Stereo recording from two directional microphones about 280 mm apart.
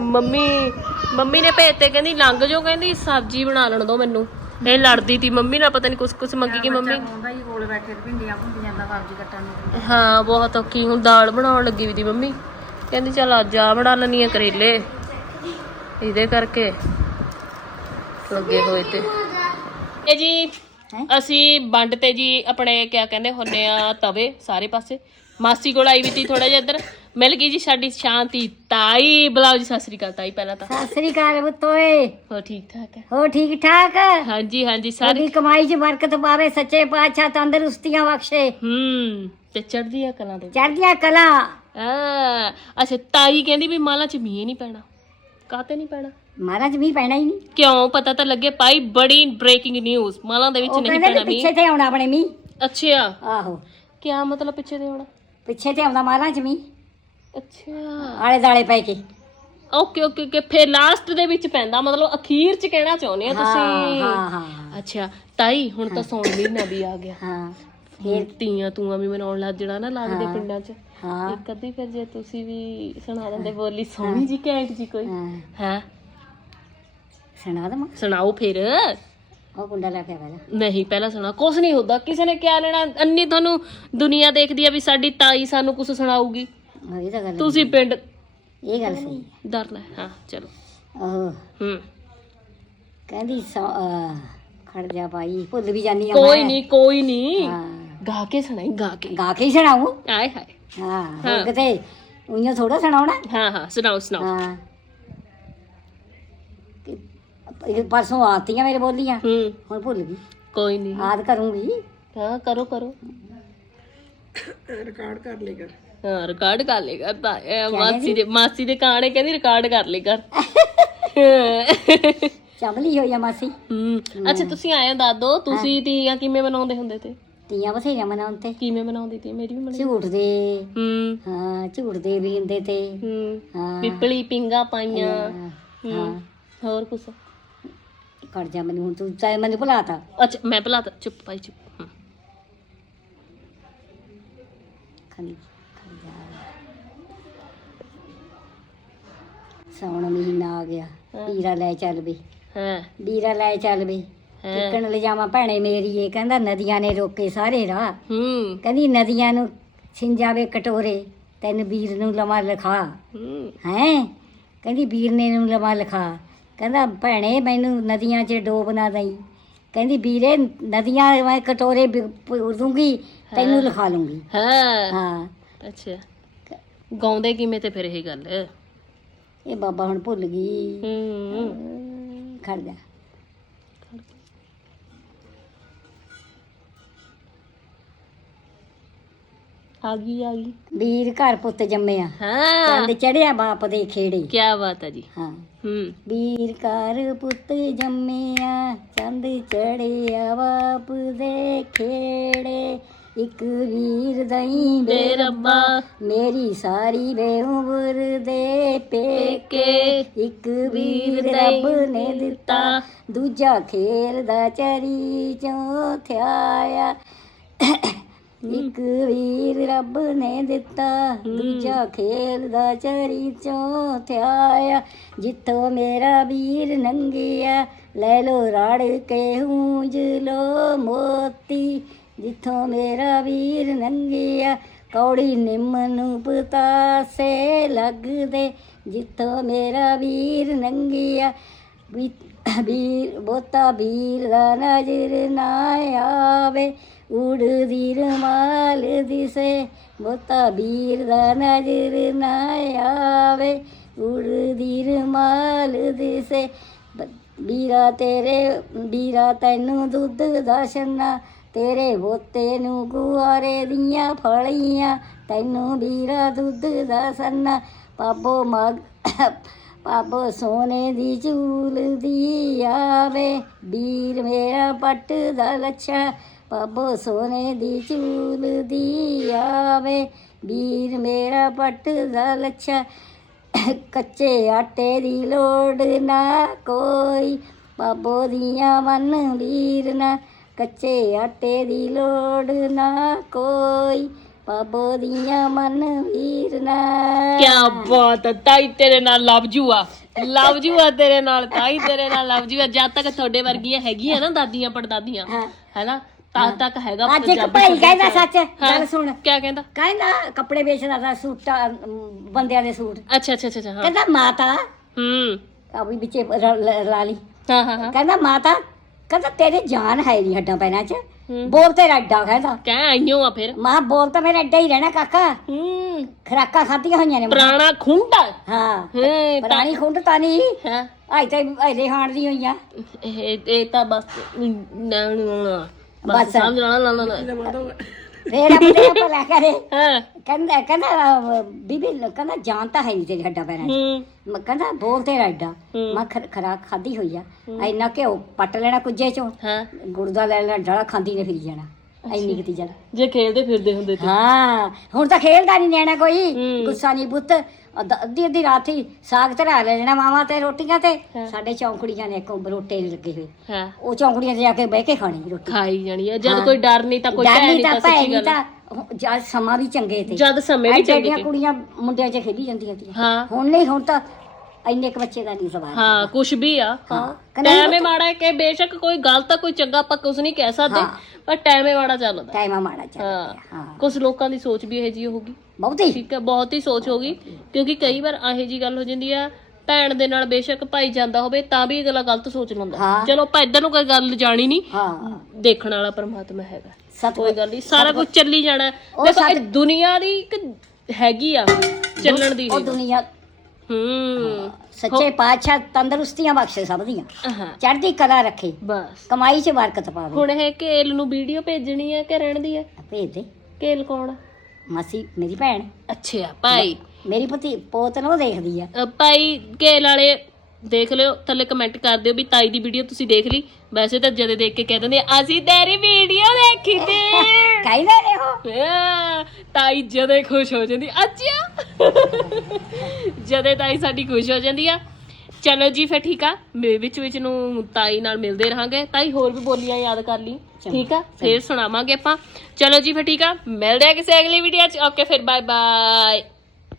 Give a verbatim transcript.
Mummy mummy ਨੇ ਭੇਜਤੇ, ਕਹਿੰਦੀ ਲੰਘ ਜਾਓ, ਕਹਿੰਦੀ ਸਬਜ਼ੀ ਬਣਾ ਲੈਣ ਦੋ ਮੈਨੂੰ। ਇਹ ਲੜਦੀ ਤੀ ਮੰਮੀ ਨਾਲ, ਪਤਾ ਨਹੀਂ ਕੁਛ ਕੁਛ ਮੰਗੀ ਕਿ ਮੰਮੀ ਹਾਂ ਬਹੁਤ ਔਖੀ। ਹੁਣ ਦਾਲ ਬਣਾਉਣ ਲੱਗੀ ਵੀ ਤੀ ਮੰਮੀ, ਕਹਿੰਦੀ ਚੱਲ ਅੱਜ ਆ ਬਣਾ ਲੈਣੀ ਆ ਕਰੇਲੇ, ਇਹਦੇ ਕਰਕੇ ਲੱਗੇ ਹੋਏ ਤੇ। ਇਹ ਜੀ ਅਸੀਂ ਵੰਡ ਤੇ ਜੀ ਆਪਣੇ ਕਿਆ ਕਹਿੰਦੇ ਹੁੰਦੇ ਆ ਤਵੇ ਸਾਰੇ ਪਾਸੇ। ਮਾਸੀ ਕੋਲ ਆਈ ਵੀ ਤੀ ਥੋੜਾ ਜਿਹਾ ਇੱਧਰ, ਮਿਲ ਗਈ ਜੀ ਸਾਡੀ ਸ਼ਾਂਤੀ ਤਾਈ। ਬੁਲਾਓ ਜੀ ਸਤਿ ਸ੍ਰੀ ਅਕਾਲ ਤਾਈ ਪਹਿਲਾਂ ਤਾਂ। ਸਤਿ ਸ੍ਰੀ ਅਕਾਲ ਪੁੱਤੋਏ। ਹੋ ਠੀਕ ਠਾਕ ਹੈ? ਹੋ ਠੀਕ ਠਾਕ। ਹਾਂਜੀ ਹਾਂਜੀ ਸਾਰੀ ਕਮਾਈ 'ਚ ਬਰਕਤ ਪਾਵੇ ਸੱਚੇ ਪਾਤਸ਼ਾਹ, ਤੰਦਰੁਸਤੀਆਂ ਬਖਸ਼ੇ। ਹੂੰ ਤੇ ਚੜ੍ਹਦੀਆਂ ਕਲਾਂ ਦੇ ਚੜ੍ਹਦੀਆਂ ਕਲਾਂ। ਆ ਅੱਛਾ ਤਾਈ ਕਹਿੰਦੀ ਵੀ ਮਾਲਾ 'ਚ ਮੀਂਹ ਨਹੀਂ ਪੈਣਾ, ਕਾਤੇ ਨਹੀਂ ਪੈਣਾ? ਮਾਲਾ 'ਚ ਮੀਂਹ ਪੈਣਾ ਹੀ ਨਹੀਂ। ਕਿਉਂ? ਪਤਾ ਤਾਂ ਲੱਗੇ ਪਾਈ, ਬੜੀ ਬ੍ਰੇਕਿੰਗ ਨਿਊਜ਼, ਮਾਲਾ ਦੇ ਵਿੱਚ ਨਹੀਂ ਪੈਣਾ ਮੀਂਹ। ਪਿੱਛੇ ਤੇ ਆਉਣਾ ਆਪਣੇ ਮੀਂਹ। ਅੱਛਾ ਆਹੋ। ਕਿਆ ਮਤਲਬ ਪਿੱਛੇ ਤੇ ਆਉਣਾ? ਪਿੱਛੇ ਤੇ ਆਉਂਦਾ ਮਾਲਾ 'ਚ ਮੀਂਹ। ਅੱਛਾ ਆਲੇ ਦਾਲੇ ਪੈ ਕੇ। ਓਕੇ ਓਕੇ ਓਕੇ ਫਿਰ ਲਾਸਟ ਦੇ ਵਿੱਚ ਪੈਂਦਾ, ਮਤਲਬ ਅਖੀਰ 'ਚ ਕਹਿਣਾ ਚਾਹੁੰਦੇ ਆ ਤੁਸੀਂ? ਹਾਂ ਹਾਂ। ਅੱਛਾ ਤਾਈ ਹੁਣ ਤਾਂ ਸੌਣ ਮਹੀਨਾ ਵੀ ਆ ਗਿਆ। ਹਾਂ ਫਿਰ ਤੀਆਂ ਤੂਆਂ ਵੀ ਮਨਾਉਣ ਲੱਗ ਜਾਣਾ ਨਾ ਲੱਗਦੇ ਪਿੰਡਾਂ 'ਚ। ਹਾਂ ਇੱਕ ਅੱਧੀ ਫਿਰ ਜੇ ਤੁਸੀਂ ਵੀ ਸੁਣਾ ਦਿੰਦੇ ਬੋਲੀ ਸੋਹਣੀ ਜੀ ਘੈਂਟ ਜੀ ਕੋਈ। ਹਾਂ ਸੁਣਾ ਦਵਾਂ? ਸੁਣਾਓ ਫਿਰ। ਉਹ ਕੁੰਡਾ ਲੈ ਕੇ ਪਹਿਲਾਂ। ਨਹੀਂ ਪਹਿਲਾਂ ਸੁਣਾ। ਕੁਛ ਨਹੀਂ ਹੁੰਦਾ, ਕਿਸੇ ਨੇ ਕਿਆ ਲੈਣਾ, ਅੰਨੀ ਤੁਹਾਨੂੰ ਦੁਨੀਆ ਦੇਖਦੀ ਆ ਵੀ ਸਾਡੀ ਤਾਈ ਸਾਨੂੰ ਕੁਛ ਸੁਣਾਊਗੀ। ਤੁਸੀਂ ਪਿੰਡ ਇਹ ਗੱਲ ਸਹੀ ਡਰ ਲੈ। ਹਾਂ ਚਲੋ। ਹੂੰ ਕਹਿੰਦੀ ਖੜ ਜਾ ਭਾਈ, ਭੁੱਲ ਵੀ ਜਾਨੀ ਆ। ਕੋਈ ਨਹੀਂ ਕੋਈ ਨਹੀਂ, ਗਾ ਕੇ ਸੁਣਾਈ, ਗਾ ਕੇ ਗਾ ਕੇ ਹੀ ਸੁਣਾਉ। ਆਏ ਹਾਏ। ਹਾਂ ਕਿਤੇ ਉਈਆਂ ਥੋੜਾ ਸੁਣਾਉਣਾ। ਹਾਂ ਹਾਂ ਸੁਣਾਓ ਸੁਣਾਓ। ਹਾਂ ਪਰਸੋਂ ਆਤੀਆਂ ਮੇਰੇ ਬੋਲੀਆਂ, ਹੁਣ ਭੁੱਲ ਗਈ। ਕੋਈ ਨਹੀਂ ਯਾਦ ਕਰੂੰਗੀ। ਹਾਂ ਕਰੋ ਕਰੋ, ਰਿਕਾਰਡ ਕਰ ਲੈ ਕਰ। ਹਾਂ ਰਿਕਾਰਡ ਕਰ ਲੈ ਕਰ ਤਾਂ ਮਾਸੀ ਦੇ ਮਾਸੀ ਦੇ ਕਾਣੇ ਕਹਿੰਦੀ ਰਿਕਾਰਡ ਕਰ ਲੈ ਕਰ। ਚਮਲੀ ਹੋਈ ਆ ਮਾਸੀ। ਹੂੰ ਅੱਛਾ ਤੁਸੀਂ ਆਏ ਦਾਦੋ, ਤੁਸੀਂ ਤੀਆਂ ਕਿਵੇਂ ਮਨਾਉਂਦੇ ਹੁੰਦੇ ਤੇ? ਤੀਆਂ ਬਥੇਰੀਆਂ ਮਨਾਉਂਦੇ। ਕਿਵੇਂ ਮਨਾਉਂਦੀ ਤੀ? ਮੇਰੀ ਵੀ ਝੂਟਦੇ। ਹੂੰ ਹਾਂ ਝੂਟਦੇ ਵੀ ਹੁੰਦੇ ਤੇ। ਹੂੰ ਪਿੱਪਲੀ ਪਿੰਗਾ ਪਾਈਆਂ। ਹਾਂ ਹੋਰ ਕੁਛ? ਕਰ ਜਾ ਮੈਨੂੰ ਹੁਣ ਤੂੰ ਚਾਹੇ ਮੈਨੂੰ ਭੁਲਾਤਾ। ਅੱਛਾ ਮੈਂ ਭੁਲਾਤਾ, ਚੁੱਪ ਭਾਈ ਚੁੱਪ। ਸਾਉਣ ਮਹੀਨਾ ਆ ਗਿਆ, ਵੀਰਾ ਲੈ ਚੱਲ ਬਈ। ਹਾਂ ਵੀਰਾ ਲੈ ਚੱਲ ਬਈ, ਕਿੱਕਣ ਲਿਜਾਵਾਂ ਭੈਣੇ ਮੇਰੀਏ। ਕਹਿੰਦਾ ਨਦੀਆਂ ਨੇ ਰੋਕੇ ਸਾਰੇ ਰਾਹ। ਹੂੰ ਕਹਿੰਦੀ ਨਦੀਆਂ ਨੂੰ ਛਿੰਜਾਵੇ ਕਟੋਰੇ, ਤੈਨੂੰ ਵੀਰ ਨੂੰ ਲਵਾਂ ਲਿਖਾ। ਹੈਂ ਕਹਿੰਦੀ ਵੀਰ ਨੇ ਨੂੰ ਲਵਾਂ ਲਿਖਾ। ਕਹਿੰਦਾ ਭੈਣੇ ਮੈਨੂੰ ਨਦੀਆਂ 'ਚ ਡੋਬ ਨਾ ਦਈ। ਕਹਿੰਦੀ ਵੀਰੇ ਨਦੀਆਂ ਮੈਂ ਕਟੋਰੇ ਦੂੰਗੀ, ਤੈਨੂੰ ਲਿਖਾ ਲੂੰਗੀ। ਹਾਂ ਹਾਂ ਅੱਛਾ ਗਾਉਂਦੇ ਕਿਵੇਂ ਤੇ ਫਿਰ ਇਹ ਗੱਲ? ਇਹ ਬਾਬਾ ਹੁਣ ਭੁੱਲ ਗਈ। ਹੂੰ ਖੜ ਜਾ। ਆ ਗਈ ਆ ਗਈ। ਵੀਰ ਘਰ ਪੁੱਤ ਜੰਮਿਆ, ਚੰਦ ਚੜਿਆ ਬਾਪ ਦੇ ਖੇੜੇ। ਕੀ ਬਾਤ ਹੈ ਜੀ। ਹਾਂ ਹੂੰ ਵੀਰ ਘਰ ਪੁੱਤ ਜੰਮਿਆ, ਚੰਦ ਚੜਿਆ ਬਾਪ ਦੇ ਖੇੜੇ। ਇੱਕ ਵੀਰ ਦਈ ਬੇ ਰੱਬਾ, ਮੇਰੀ ਸਾਰੀ ਬੇਉਮਰ ਦੇ ਪੇਕੇ। ਇੱਕ ਵੀਰ ਰੱਬ ਨੇ ਦਿੱਤਾ, ਦੂਜਾ ਖੇਲਦਾ ਚਰੀ ਚੋਂ ਥਿਆਇਆ। ਇੱਕ ਵੀਰ ਰੱਬ ਨੇ ਦਿੱਤਾ, ਦੂਜਾ ਖੇਲਦਾ ਚਰੀ ਚੋਂ ਥਿਆਇਆ। ਜਿੱਥੋਂ ਮੇਰਾ ਵੀਰ ਨੰਗਿਆ, ਲੈ ਲੋ ਰੜ ਕੇ ਹੂੰਜ ਲੋ ਮੋਤੀ। ਜਿੱਥੋਂ ਮੇਰਾ ਵੀਰ ਨੰਗਿਆ, ਕੌੜੀ ਨਿੰਮ ਨੂੰ ਪਤਾਸੇ ਲੱਗਦੇ। ਜਿੱਥੋਂ ਮੇਰਾ ਵੀਰ ਨੰਗਿਆ, બીર બોતા બીરલા નજર ના આવે ઉડદીર માલ દિશે બોતા બીરલા નજર ના આવે ઉડદીર માલ દિશે બીરા તેરે બીરા તੈਨੂੰ ਦੁੱਧ ਦਸ਼ਨਾ ਤੇਰੇ ਬੋਤੇ ਨੂੰ ਗੁਆਰੇ ਦੀਆਂ ਫਲੀਆਂ ਤੈਨੂੰ ਵੀਰਾ ਦੁੱਧ ਦਸ਼ਨਾ ਪਾਪੋ ਮਗ ਪਾਪੋ ਸੋਨੇ ਦੀ ਝੂਲਦੀ ਆਵੇ ਵੀਰ ਮੇਰਾ ਪੱਟ ਦਾ ਲੱਛਾ ਪਾਪੋ ਸੋਨੇ ਦੀ ਝੂਲਦੀ ਆਵੇ ਵੀਰ ਮੇਰਾ ਪੱਟ ਦਾ ਲੱਛਾ ਕੱਚੇ ਆਟੇ ਦੀ ਲੋੜ ਨਾ ਕੋਈ ਪਾਪੋ ਦੀਆਂ ਮਨ ਵੀਰ ਨਾ ਕੱਚੇ ਆਟੇ ਦੀ ਲੋੜ ਨਾ ਕੋਈ ਪਾਪੋ ਦੀਆਂ ਮਨ ਵੀਰ ਨਾ ਕੀ ਬਾਤ ਤਾਈ ਤੇਰੇ ਨਾਲ ਲਵ ਜੂ ਆ ਲਵ ਜੂ ਆ ਤੇਰੇ ਨਾਲ ਤਾਈ ਤੇਰੇ ਨਾਲ ਲਵ ਜੂ ਆ ਜਦ ਤੱਕ ਤੁਹਾਡੇ ਵਰਗੀਆਂ ਹੈਗੀਆਂ ਨਾ ਦਾਦੀਆਂ ਪੜਦਾਦੀਆਂ ਹੈਨਾ ਤਦ ਤੱਕ ਹੈਗਾ ਅੱਜ ਇੱਕ ਭਾਈ ਕਹਿੰਦਾ ਸੱਚ ਗੱਲ ਸੁਣ ਕੀ ਕਹਿੰਦਾ ਕਹਿੰਦਾ ਕੱਪੜੇ ਵੇਚਦਾ ਦਾ ਸੂਟਾਂ ਬੰਦਿਆਂ ਦੇ ਸੂਟ ਅੱਛਾ ਅੱਛਾ ਅੱਛਾ ਹਾਂ ਕਹਿੰਦਾ ਮਾਤਾ ਹੂੰ ਆ ਵੀ ਵਿੱਚੇ ਲਾ ਲਈ ਹਾਂ ਹਾਂ ਕਹਿੰਦਾ ਮਾਤਾ ਕਹਿੰਦਾ ਤੇਰੀ ਜਾਨ ਹੈ ਨਹੀਂ ਹੱਡਾਂ ਪੈਰਾਂ 'ਚ ਬੋਲ ਤੇਰਾ ਅੱਡਾ ਕਹਿੰਦਾ ਕਹਿ ਆਈਓ ਆ ਫਿਰ ਮਾਂ ਬੋਲ ਤਾਂ ਮੇਰਾ ਅੱਡਾ ਹੀ ਰਹਿਣਾ ਕਾਕਾ ਹੂੰ ਖਰਾਕਾਂ ਖਾਧੀਆਂ ਹੋਈਆਂ ਨੇ ਪੁਰਾਣਾ ਖੁੰਡ ਹਾਂ ਪੁਰਾਣੀ ਖੁੰਡ ਤਾਂ ਨਹੀਂ ਹਾਂ ਅੱਜ ਤਾਂ ਅਜੇ ਹਾਣ ਦੀ ਹੋਈਆਂ ਇਹ ਇਹ ਤਾਂ ਬਸ ਬਸ ਸਮਝ ਲੈਣਾ ਨਾ ਨਾ ਰੇੜਾ ਬੁੱਢੇ ਭਲਾ ਕਰੇ ਕਹਿੰਦਾ ਕਹਿੰਦਾ ਬੀਬੀ ਕਹਿੰਦਾ ਜਾਨ ਤਾਂ ਹੈ ਨਹੀਂ ਤੇਰੀ ਹੱਡਾਂ ਪੈਰਾਂ 'ਚ ਕਹਿੰਦਾ ਬੋਲ ਤੇਰਾ ਅੱਡਾ ਮੈਂ ਖਰਾਕ ਖਾਧੀ ਹੋਈ ਆ ਇੰਨਾ ਘਿਓ ਪੱਟ ਲੈਣਾ ਕੁੱਜੇ ਚੋਂ ਗੁੜ ਦਾ ਲੈ ਲੈਣਾ ਡਾਲਾ ਖਾਂਦੀ ਨੇ ਫਿਰ ਜਾਣਾ ਇੰਨੀ ਕਿਤੀ ਜਾਣਾ ਜੇ ਖੇਲਦੇ ਫਿਰਦੇ ਹੁੰਦੇ ਹਾਂ ਹੁਣ ਤਾਂ ਖੇਲਦਾ ਨਹੀਂ ਨਿਆਣਾ ਕੋਈ ਗੁੱਸਾ ਨਹੀਂ ਪੁੱਤ ਅੱਧੀ ਅੱਧੀ ਰਾਤ ਹੀ ਸਾਗ ਧਰਾ ਲੈ ਜਾਣਾ ਮਾਵਾਂ ਤੇ ਰੋਟੀਆਂ ਤੇ ਸਾਡੇ ਚੌਂਕੜੀਆਂ ਨੇ ਇੱਕ ਰੋਟੇ ਲੱਗੇ ਹੋਏ ਉਹ ਚੌਂਕੜੀਆਂ ਤੇ ਜਾ ਕੇ ਬਹਿ ਕੇ ਖਾਣੀ ਰੋਟੀ ਖਾਈ ਜਾਣੀ ਆ ਜਦ ਕੋਈ ਡਰ ਨਹੀਂ ਤਾਂ ਕੋਈ ਡਰ ਨਹੀਂ ਤਾਂ ਸੱਚੀ ਗੱਲ ਜਦ ਸਮਾਂ ਵੀ ਚੰਗੇ ਤੇ ਜਦ ਸਮੇਂ ਵੀ ਚੰਗੇ ਤੇ ਕੁੜੀਆਂ ਮੁੰਡਿਆਂ 'ਚ ਖੇਡੀ ਜਾਂਦੀਆਂ ਸੀ ਹੁਣ ਨਹੀਂ ਹੁਣ ਤਾਂ ਇੰਨੇ ਕੁ ਬੱਚੇ ਦਾ ਨਹੀਂ ਸਵਾਲ ਹਾਂ ਕੁਛ ਵੀ ਆ ਟਾਈਮ ਹੀ ਮਾੜਾ ਕਿ ਬੇਸ਼ੱਕ ਕੋਈ ਗਲਤ ਕੋਈ ਚੰਗਾ ਆਪਾਂ ਕੁਛ ਨਹੀਂ ਕਹਿ ਸਕਦੇ ਪਰ ਟਾਈਮ ਹੀ ਮਾੜਾ ਚੱਲਦਾ ਟਾਈਮ ਮਾੜਾ ਚੱਲਦਾ ਹਾਂ ਕੁਛ ਲੋਕਾਂ ਦੀ ਸੋਚ ਵੀ ਇਹੋ ਜਿਹੀ ਹੋਊਗੀ ਬਹੁਤੀ ਠੀਕ ਹੈ ਬਹੁਤ ਹੀ ਸੋਚ ਹੋਗੀ ਕਿਉਂਕਿ ਕਈ ਵਾਰ ਇਹੋ ਜਿਹੀ ਗੱਲ ਹੋ ਜਾਂਦੀ ਆ ਭੈਣ ਦੇ ਨਾਲ ਬੇਸ਼ੱਕ ਭਾਈ ਜਾਂਦਾ ਹੋਵੇ ਤਾਂ ਵੀ ਅਗਲਾ ਗਲਤ ਸੋਚ ਲੈਂਦਾ ਚਲੋ ਆਪਾਂ ਇੱਧਰ ਨੂੰ ਕੋਈ ਗੱਲ ਜਾਣੀ ਨਹੀਂ ਦੇਖਣ ਵਾਲਾ ਪਰਮਾਤਮਾ ਹੈਗਾ ਕੋਈ ਗੱਲ ਨਹੀਂ ਸਾਰਾ ਕੁਝ ਚੱਲੀ ਜਾਣਾ ਦੇਖੋ ਇਹ ਦੁਨੀਆ ਦੀ ਇੱਕ ਹੈਗੀ ਆ ਚੱਲਣ ਦੀ ਉਹ ਦੁਨੀਆ ਹੂੰ ਸੱਚੇ ਪਾਤਸ਼ਾਹ ਤੰਦਰੁਸਤੀਆਂ ਬਖਸ਼ੇ ਸਭ ਦੀਆਂ ਚੜ੍ਹਦੀ ਕਲਾ ਰੱਖੇ ਬਸ ਕਮਾਈ 'ਚ ਬਰਕਤ ਪਾਵੇ ਹੁਣ ਇਹ ਕੇਲ ਨੂੰ ਵੀਡੀਓ ਭੇਜਣੀ ਹੈ ਕਿ ਰਹਿਣ ਦੀ ਹੈ ਭੇਜ ਦੇ ਕੇਲ ਕੌਣ ਮਾਸੀ ਮੇਰੀ ਭੈਣ ਅੱਛਾ ਭਾਈ ਮੇਰੀ ਪਤੀ ਪੋਤ ਨੂੰ ਦੇਖਦੀ ਆ ਭਾਈ ਕੇਲ ਵਾਲੇ ਦੇਖ ਲਿਓ ਥੱਲੇ ਕਮੈਂਟ ਕਰ ਦਿਓ ਵੀ ਤਾਈ ਦੀ ਵੀਡੀਓ ਤੁਸੀਂ ਦੇਖ ਲਈ ਵੈਸੇ ਤਾਂ ਜਦੇ ਦੇਖ ਕੇ ਕਹਿ ਦਿੰਦੇ ਅਸੀਂ ਤੇਰੀ ਵੀਡੀਓ ਦੇਖੀ ਤੇ ਕਹਿੰਦੇ ਰਹੋ ਤਾਈ ਜਦੇ ਖੁਸ਼ ਹੋ ਜਾਂਦੀ ਅੱਛਾ ਜਦੇ ਤਾਈ ਸਾਡੀ ਖੁਸ਼ ਹੋ ਜਾਂਦੀ ਆ ਚਲੋ ਜੀ ਫਿਰ ਠੀਕ ਆ ਵਿੱਚ ਵਿੱਚ ਨੂੰ ਤਾਈ ਨਾਲ ਮਿਲਦੇ ਰਹਾਂਗੇ ਤਾਈ ਹੋਰ ਵੀ ਬੋਲੀਆਂ ਯਾਦ ਕਰ ਲਈ ਠੀਕ ਆ ਫਿਰ ਸੁਣਾਵਾਂਗੇ ਆਪਾਂ ਚਲੋ ਜੀ ਫਿਰ ਠੀਕ ਆ ਮਿਲਦੇ ਆ ਕਿਸੇ ਅਗਲੀ ਵੀਡੀਓ 'ਚ ਓਕੇ ਫਿਰ ਬਾਏ ਬਾਏ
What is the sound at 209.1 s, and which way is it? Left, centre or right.
Speech, centre.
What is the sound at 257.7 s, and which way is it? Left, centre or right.
A woman's voice, centre.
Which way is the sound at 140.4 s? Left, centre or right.
Centre.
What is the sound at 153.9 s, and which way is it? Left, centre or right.
A woman's voice, centre.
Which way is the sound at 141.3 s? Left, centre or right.
Centre.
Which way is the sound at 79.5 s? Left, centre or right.
Centre.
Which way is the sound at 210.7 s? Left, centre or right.
Centre.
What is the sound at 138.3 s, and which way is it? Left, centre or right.
A woman's voice, centre.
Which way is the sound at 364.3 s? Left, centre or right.
Centre.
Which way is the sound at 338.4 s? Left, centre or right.
Centre.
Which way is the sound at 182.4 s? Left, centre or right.
Centre.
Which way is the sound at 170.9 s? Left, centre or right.
Centre.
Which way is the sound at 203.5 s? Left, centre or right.
Centre.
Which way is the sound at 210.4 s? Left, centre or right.
Centre.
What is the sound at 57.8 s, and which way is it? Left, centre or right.
Speech, centre.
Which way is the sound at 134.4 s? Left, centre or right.
Centre.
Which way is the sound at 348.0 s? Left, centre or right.
Centre.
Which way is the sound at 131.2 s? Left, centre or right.
Centre.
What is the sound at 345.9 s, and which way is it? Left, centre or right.
A woman's voice, centre.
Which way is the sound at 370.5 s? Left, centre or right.
Left.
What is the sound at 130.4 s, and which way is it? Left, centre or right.
Mantra, centre.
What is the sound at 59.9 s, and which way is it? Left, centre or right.
Speech, centre.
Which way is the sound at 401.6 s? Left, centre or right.
Left.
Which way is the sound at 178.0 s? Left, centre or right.
Centre.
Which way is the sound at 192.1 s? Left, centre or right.
Centre.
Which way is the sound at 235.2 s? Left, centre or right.
Centre.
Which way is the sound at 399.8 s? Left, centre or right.
Centre.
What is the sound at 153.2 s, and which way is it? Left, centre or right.
A man's voice, centre.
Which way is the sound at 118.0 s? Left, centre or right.
Centre.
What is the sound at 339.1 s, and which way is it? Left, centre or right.
A woman's voice, centre.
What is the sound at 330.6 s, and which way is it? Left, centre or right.
A woman's voice, centre.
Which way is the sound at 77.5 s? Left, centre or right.
Centre.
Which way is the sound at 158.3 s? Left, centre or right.
Centre.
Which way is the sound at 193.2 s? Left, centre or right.
Centre.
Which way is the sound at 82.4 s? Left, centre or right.
Centre.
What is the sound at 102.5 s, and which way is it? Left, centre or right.
A woman's voice, centre.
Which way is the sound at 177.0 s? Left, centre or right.
Centre.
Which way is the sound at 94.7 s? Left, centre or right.
Centre.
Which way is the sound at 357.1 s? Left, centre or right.
Centre.